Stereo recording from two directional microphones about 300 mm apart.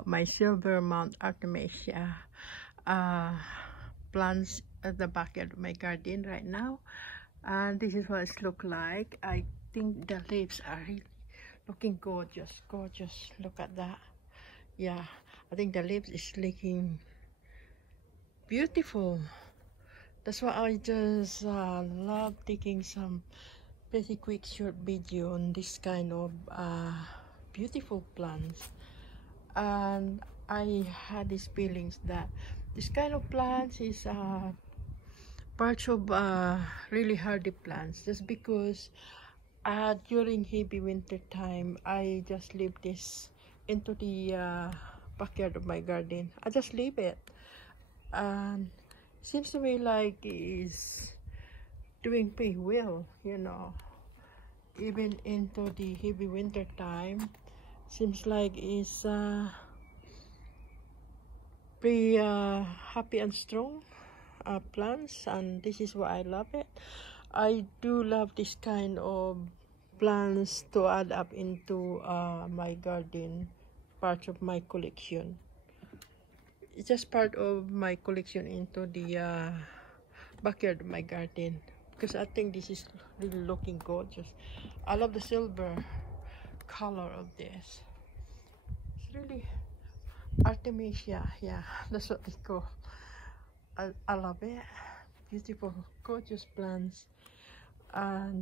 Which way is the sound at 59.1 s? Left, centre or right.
Centre.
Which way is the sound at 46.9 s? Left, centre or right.
Centre.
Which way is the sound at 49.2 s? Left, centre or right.
Left.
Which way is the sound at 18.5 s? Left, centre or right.
Centre.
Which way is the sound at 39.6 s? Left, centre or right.
Centre.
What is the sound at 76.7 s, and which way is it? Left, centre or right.
Speech, centre.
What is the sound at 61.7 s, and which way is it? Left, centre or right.
Speech, centre.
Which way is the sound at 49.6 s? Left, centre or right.
Centre.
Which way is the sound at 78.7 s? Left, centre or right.
Centre.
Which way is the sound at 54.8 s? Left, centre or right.
Centre.